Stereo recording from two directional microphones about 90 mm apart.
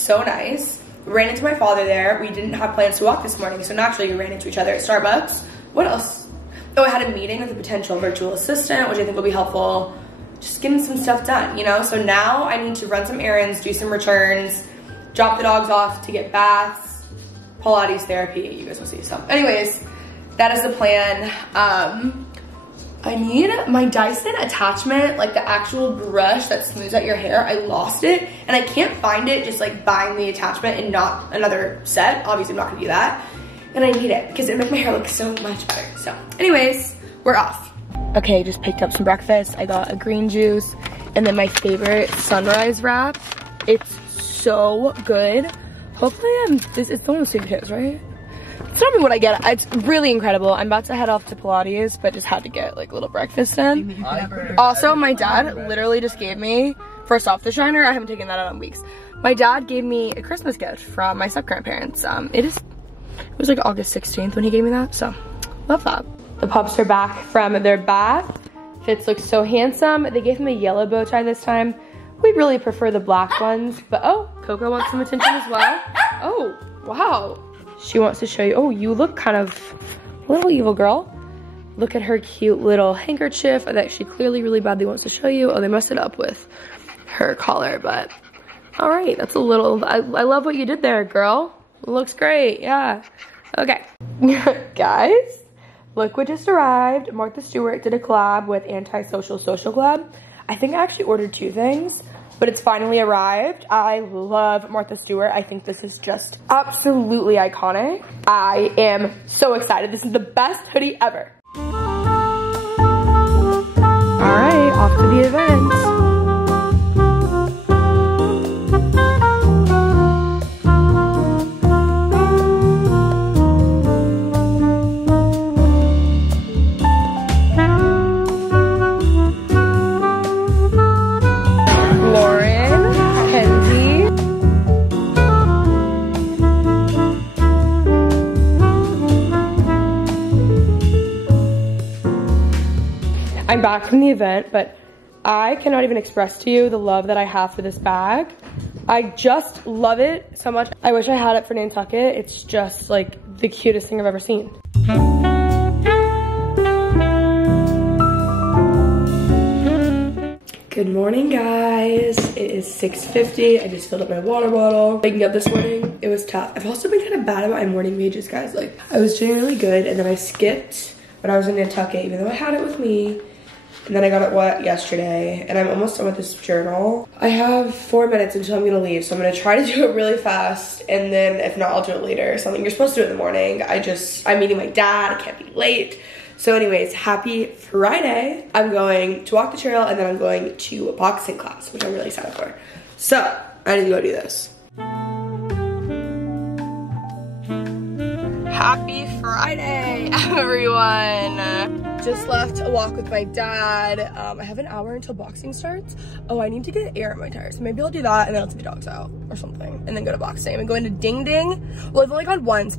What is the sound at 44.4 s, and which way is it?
Speech, 20° right (ahead or behind).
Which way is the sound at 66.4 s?
15° left (ahead or behind).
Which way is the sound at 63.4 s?
25° right (ahead or behind).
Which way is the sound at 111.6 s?
Centre (ahead or behind).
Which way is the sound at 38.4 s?
20° right (ahead or behind).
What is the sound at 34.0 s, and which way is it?
A woman's voice, 15° right (ahead or behind).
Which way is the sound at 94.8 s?
15° right (ahead or behind).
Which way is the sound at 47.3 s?
20° right (ahead or behind).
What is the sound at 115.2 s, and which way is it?
Music, 5° right (ahead or behind).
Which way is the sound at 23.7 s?
15° right (ahead or behind).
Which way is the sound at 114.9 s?
15° right (ahead or behind).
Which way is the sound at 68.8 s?
10° right (ahead or behind).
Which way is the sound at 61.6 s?
25° right (ahead or behind).